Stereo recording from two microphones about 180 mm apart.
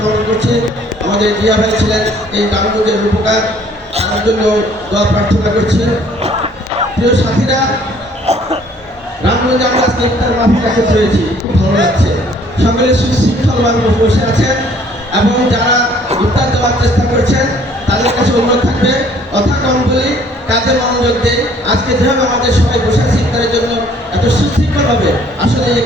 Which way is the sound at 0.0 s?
80° right.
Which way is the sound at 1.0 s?
80° right.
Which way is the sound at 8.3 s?
35° right (ahead or behind).